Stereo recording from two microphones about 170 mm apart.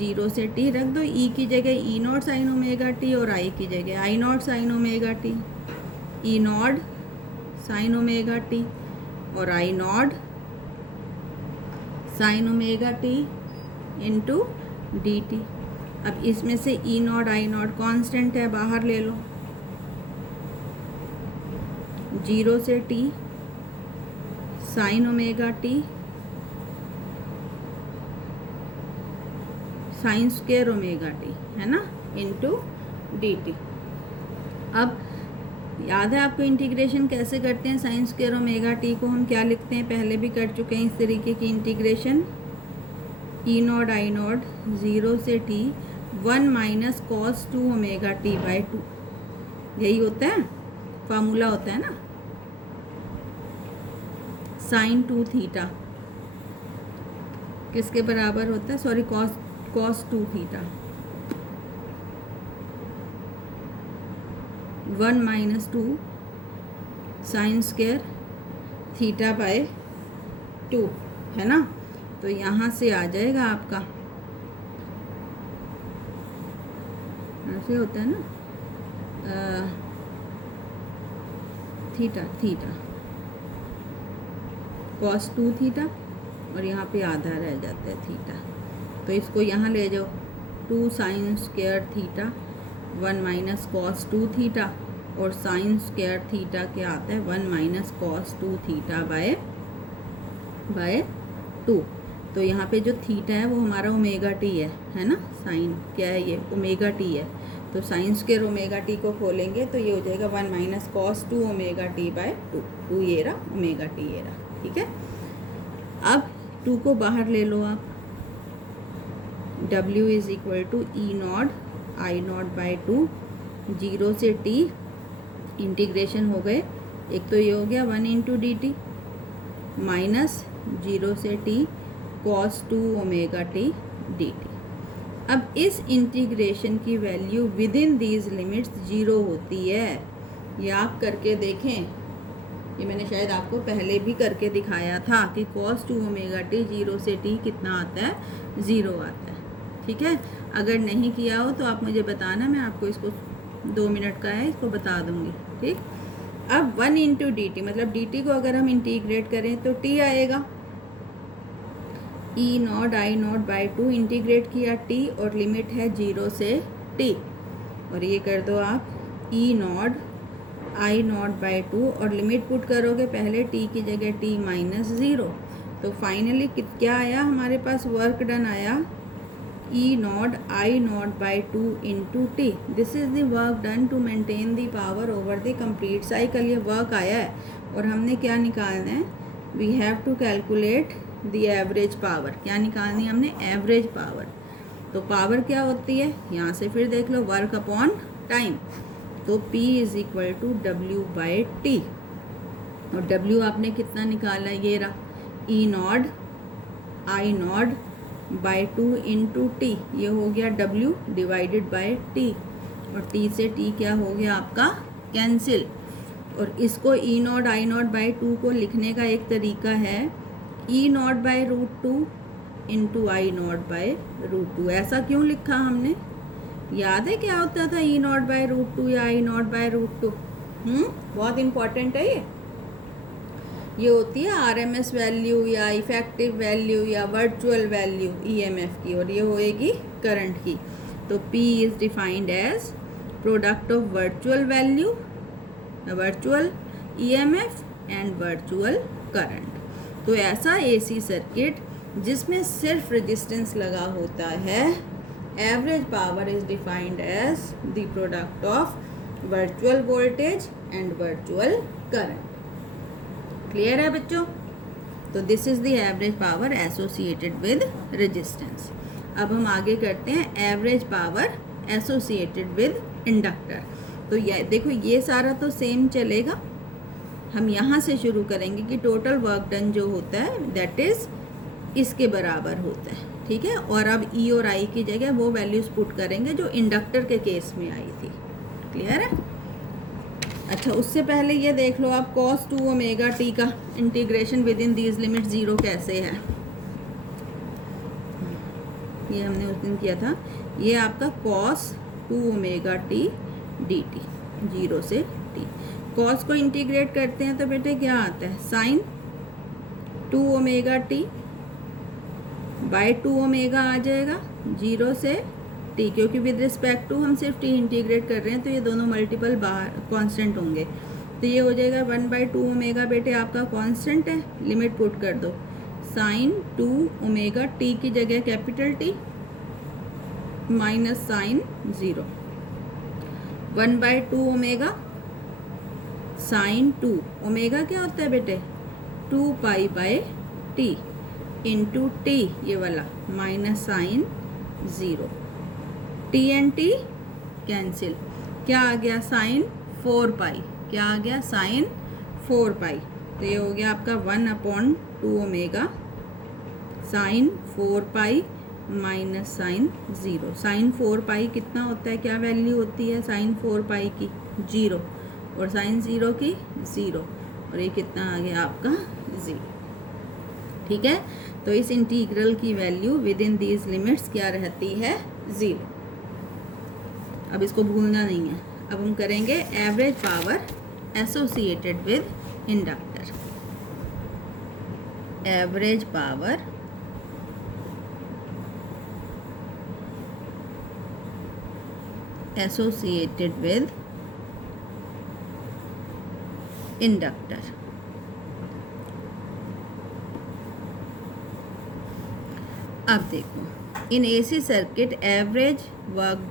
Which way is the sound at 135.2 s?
65° right (ahead or behind).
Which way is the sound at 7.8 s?
65° right (ahead or behind).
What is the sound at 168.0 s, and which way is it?
A woman's voice, 65° right (ahead or behind).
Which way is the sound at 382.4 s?
60° right (ahead or behind).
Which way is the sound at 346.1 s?
65° right (ahead or behind).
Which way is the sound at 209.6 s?
65° right (ahead or behind).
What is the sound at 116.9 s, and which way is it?
Speech, 65° right (ahead or behind).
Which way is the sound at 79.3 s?
70° right (ahead or behind).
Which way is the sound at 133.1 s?
65° right (ahead or behind).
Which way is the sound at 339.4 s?
65° right (ahead or behind).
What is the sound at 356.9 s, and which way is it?
Speech, 65° right (ahead or behind).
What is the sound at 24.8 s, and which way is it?
A woman's voice, 65° right (ahead or behind).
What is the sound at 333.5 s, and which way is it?
Speech, 65° right (ahead or behind).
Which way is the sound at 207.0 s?
65° right (ahead or behind).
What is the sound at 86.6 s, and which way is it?
A woman's voice, 70° right (ahead or behind).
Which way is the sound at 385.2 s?
55° right (ahead or behind).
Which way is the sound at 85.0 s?
70° right (ahead or behind).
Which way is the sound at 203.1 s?
65° right (ahead or behind).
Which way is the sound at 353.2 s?
70° right (ahead or behind).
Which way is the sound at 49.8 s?
65° right (ahead or behind).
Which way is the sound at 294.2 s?
60° right (ahead or behind).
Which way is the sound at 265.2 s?
70° right (ahead or behind).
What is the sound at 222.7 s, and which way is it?
A woman's voice, 65° right (ahead or behind).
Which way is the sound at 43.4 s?
65° right (ahead or behind).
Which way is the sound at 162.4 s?
65° right (ahead or behind).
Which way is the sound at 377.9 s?
75° right (ahead or behind).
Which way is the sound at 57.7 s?
65° right (ahead or behind).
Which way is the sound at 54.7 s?
60° right (ahead or behind).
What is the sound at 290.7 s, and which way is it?
A woman's voice, 65° right (ahead or behind).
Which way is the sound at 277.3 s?
60° right (ahead or behind).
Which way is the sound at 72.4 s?
65° right (ahead or behind).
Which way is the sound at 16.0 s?
60° right (ahead or behind).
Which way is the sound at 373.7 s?
65° right (ahead or behind).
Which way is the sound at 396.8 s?
50° right (ahead or behind).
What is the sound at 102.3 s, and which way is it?
Speech, 65° right (ahead or behind).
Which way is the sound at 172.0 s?
65° right (ahead or behind).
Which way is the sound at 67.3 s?
65° right (ahead or behind).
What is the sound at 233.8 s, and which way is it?
A woman's voice, 75° right (ahead or behind).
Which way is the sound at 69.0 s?
65° right (ahead or behind).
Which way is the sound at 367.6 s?
60° right (ahead or behind).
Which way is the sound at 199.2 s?
65° right (ahead or behind).